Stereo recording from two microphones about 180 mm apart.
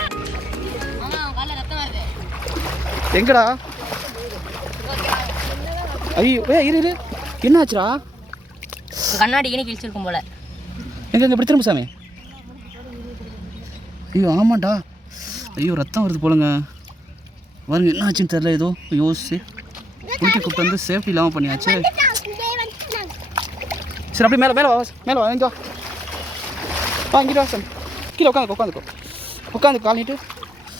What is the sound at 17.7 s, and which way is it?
A child's voice, 20° right (ahead or behind).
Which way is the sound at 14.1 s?
20° right (ahead or behind).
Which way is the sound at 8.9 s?
20° right (ahead or behind).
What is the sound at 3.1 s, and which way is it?
Speech, 15° right (ahead or behind).